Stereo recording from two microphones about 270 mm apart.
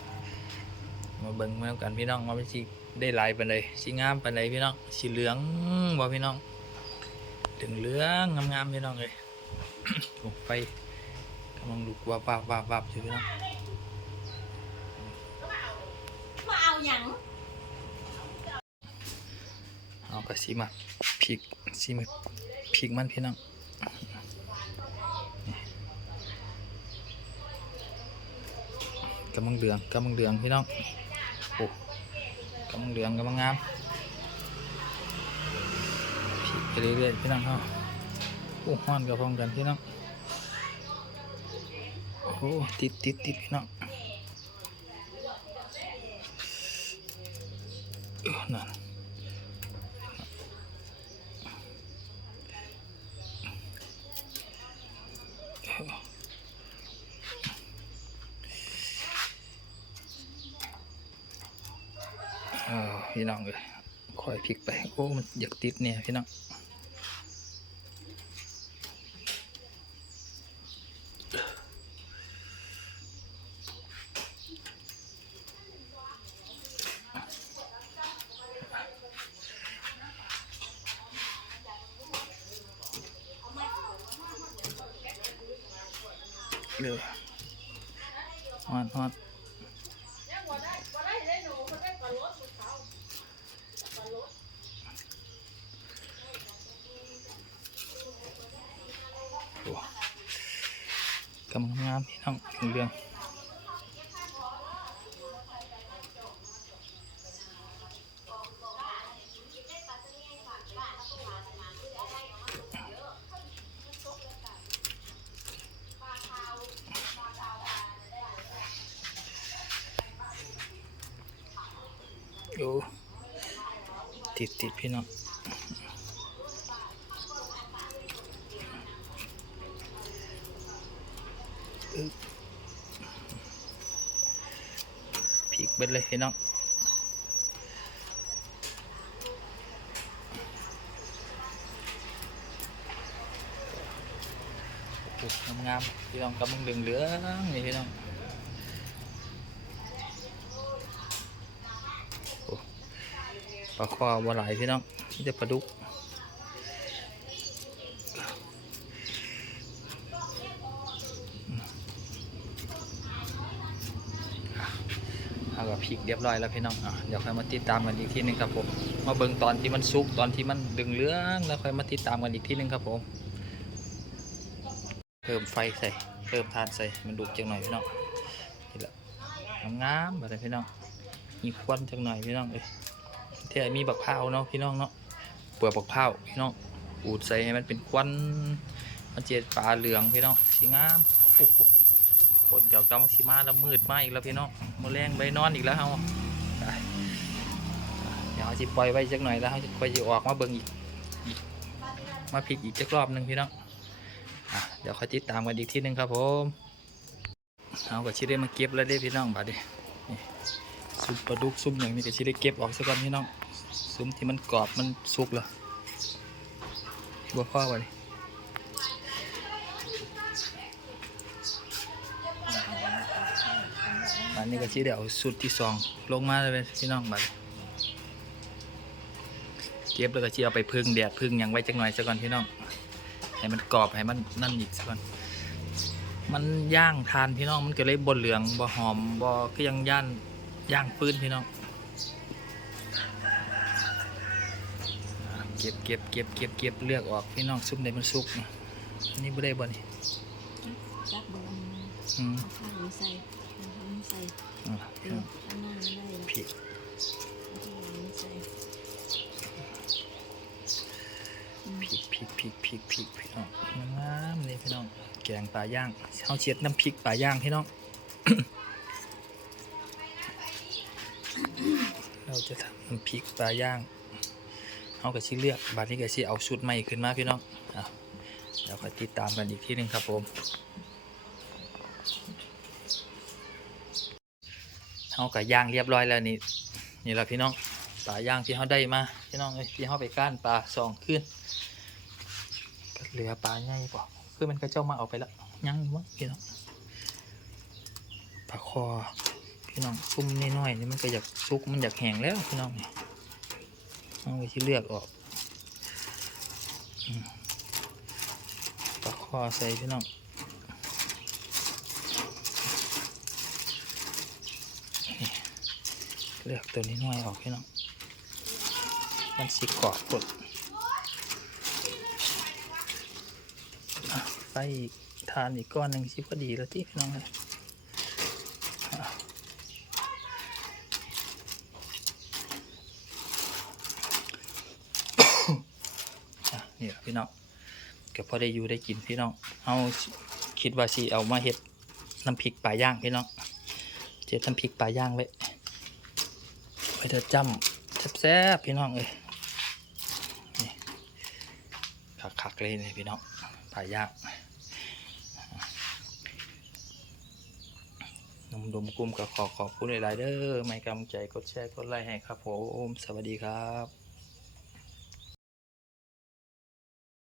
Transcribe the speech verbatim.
มาเบิ่งมากันพี่น้องมาเป็นสีได้ลายปานใดสีงามปานใดพี่น้องสีเหลืองบ่พี่น้องถึงเหลืองงามๆพี่น้องเลย ไฟกำลังลุกวับวับวับวับอยู่พี่น้องมาเอาหยังเอากระสีมาพริกสีมาพริกมันพี่น้องกำลังเหลืองกำลังเหลืองพี่น้องโอ้กำลังเหลืองกำลังงามพริกไปเรื่อยๆพี่น้องเขาโอ้ห้อนกับพร้อมกันพี่น้องโอ้ติดติดติดพี่น้องนั่นพี่น้องเลยค่อยพลิกไปโอ้มันอยากติดเนี่ยพี่น้องเร็วฮอดฮอดกำลังงามพี่น้องเรื่องโอ้ติดติดพี่น้องพริกเบ็ดเลยพี่น้องงามๆพี่น้องกำลังเหลืองๆนี่พี่น้องปลาคอบัวไหลพี่น้องนี่จะปลาดุกเอากับพริกเรียบร้อยแล้วพี่น้องอ่ะเดี๋ยวค่อยมาติดตามกันอีกทีนึงครับผมมาเบิ่งตอนที่มันสุกตอนที่มันดึงเหลืองแล้วค่อยมาติดตามกันอีกทีนึงครับผมเพิ่มไฟใส่เพิ่มทานใส่มันดุจังหน่อยพี่น้องนี่แหละงามๆแบบนี้พี่น้องมีควันจังหน่อยพี่น้องเอ้ยที่ไอ้มีบักพร้าวเนาะพี่น้องเนาะเปลือกบักพร้าวพี่น้องอูดใส่ให้มันเป็นควันมันเจ็ดปลาเหลืองพี่น้องสีงามโอ้โหฝนเก่ากำสีมาแล้วมืดมาอีกแล้วพี่น้องมาแรงใบนอนอีกแล้วเฮาเดี๋ยวจะปล่อยไว้สักหน่อยแล้วเขาจะค่อยจะออกมาเบิ่งอีก มาพลิกอีกจักรอบหนึ่งพี่น้องอ่ะเดี๋ยวคอยติดตามกันอีกทีหนึ่งครับผมเอาก็ชิได้มาเก็บแล้วได้พี่น้องบาดนี้นี่ซุปปลาดุกซุปอย่างนี้ก็ชิได้เก็บออกสักวันพี่น้องซุปที่มันกรอบมันสุกแล้วบัวพ่อบาดนี้อันนี้ก็ชิได้เอาสุดที่สองลงมาเลยพี่น้องบาดเก็บแล้วก็ชิเอาไปพึ่งแดดพึ่งอย่างไว้จังหน่อยสักวันพี่น้องให้มันกรอบให้มันนั่นอีกสักวันมันย่างทานพี่น้องมันก็เลยบนเหลืองบ่หอมบ่ก็ยังย่านย่างปืนพี่น้องเก็บเก็บเก็บเก็บเก็บเลือกออกพี่น้องซุปในมันสุกนี่ไม่ได้บ่นี่จับบนอืมข้าวใส่ใส่ผิดพริกพริกพริกพริกพริกพี่น้องน้ำนี่พี่น้องแกงปลาย่างข้าวเชียดน้ำพริกปลาย่างพี่น้อง เราจะทำน้ำพริกปลาย่างเอากระชี้เลือกบาดนี้กระชี้เอาชุดใหม่ขึ้นมาพี่น้องเดี๋ยวคอยติดตามกันอีกทีหนึ่งครับผมเอากระย่างเรียบร้อยแล้วนี่นี่แหละพี่น้องปลาย่างที่เขาได้มาพี่น้องเลยที่เขาไปก้านปลาสองขึ้นเหลือปลาใหญ่ป่ะคือมันก็เจ้ามาเอาไปแล้วยังมั้งพี่น้องปลาคอพี่น้องซุ่มน้อยๆนี่มันก็อยากซุกมันอยากแห้งแล้วพี่น้องนี่เอาไปที่เลือกออกปลาคอใส่พี่น้องเลือกตัวนี้น้อยออกพี่น้องมันสีกรอบกดไปอีกทานอีกก้อนหนึ่งชิพอดีแล้วที่พี่น้องเลยนี่พี่น้องก็พอได้อยู่ได้กินพี่น้องเอาคิดว่าสิเอามาเห็ดน้ำพริกปลาย่างพี่น้องเจ็ดน้ำพริกปลาย่างไว้ไว้เธอจำแซ่บๆพี่น้องเลยนี่คักๆเลยนี่พี่น้องปลาย่างนมดมกุ้มกับขอขอบคุณหลายๆเด้อไม่กำใจกดแชร์กดไลค์ให้ครับผมสวัสดีครับ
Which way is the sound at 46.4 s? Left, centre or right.
Centre.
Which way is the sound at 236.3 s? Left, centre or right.
Centre.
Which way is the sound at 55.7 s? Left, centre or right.
Centre.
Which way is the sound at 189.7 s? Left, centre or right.
Centre.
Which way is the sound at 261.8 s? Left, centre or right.
Centre.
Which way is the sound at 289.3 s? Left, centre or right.
Right.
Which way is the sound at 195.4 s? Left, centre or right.
Centre.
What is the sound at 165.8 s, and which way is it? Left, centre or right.
A man's voice, centre.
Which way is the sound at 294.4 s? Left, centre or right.
Centre.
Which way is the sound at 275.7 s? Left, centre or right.
Centre.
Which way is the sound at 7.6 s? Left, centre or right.
Centre.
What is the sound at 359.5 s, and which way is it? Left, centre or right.
Speech, centre.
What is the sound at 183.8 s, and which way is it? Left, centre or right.
Speech, centre.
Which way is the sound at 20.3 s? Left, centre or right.
Centre.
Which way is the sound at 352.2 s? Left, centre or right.
Centre.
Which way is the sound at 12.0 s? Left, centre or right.
Centre.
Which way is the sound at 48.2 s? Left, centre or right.
Centre.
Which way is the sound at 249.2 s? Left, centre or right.
Centre.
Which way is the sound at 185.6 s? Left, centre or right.
Centre.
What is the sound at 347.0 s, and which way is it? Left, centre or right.
Speech, left.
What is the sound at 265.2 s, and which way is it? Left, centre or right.
Speech, centre.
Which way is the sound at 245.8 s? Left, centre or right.
Centre.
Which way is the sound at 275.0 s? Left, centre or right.
Centre.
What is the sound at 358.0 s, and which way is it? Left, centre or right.
Cricket, centre.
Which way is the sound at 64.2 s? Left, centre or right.
Centre.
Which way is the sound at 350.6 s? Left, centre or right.
Centre.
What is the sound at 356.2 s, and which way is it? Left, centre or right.
Bird, centre.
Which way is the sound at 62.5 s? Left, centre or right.
Centre.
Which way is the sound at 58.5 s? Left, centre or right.
Centre.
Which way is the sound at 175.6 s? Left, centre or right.
Centre.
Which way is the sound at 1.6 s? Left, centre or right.
Centre.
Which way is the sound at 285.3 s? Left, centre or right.
Centre.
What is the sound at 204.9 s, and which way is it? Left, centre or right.
Speech, centre.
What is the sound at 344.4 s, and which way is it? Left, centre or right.
Speech, centre.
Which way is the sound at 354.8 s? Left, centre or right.
Centre.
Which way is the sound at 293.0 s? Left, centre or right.
Centre.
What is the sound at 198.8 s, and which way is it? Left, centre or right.
Speech, centre.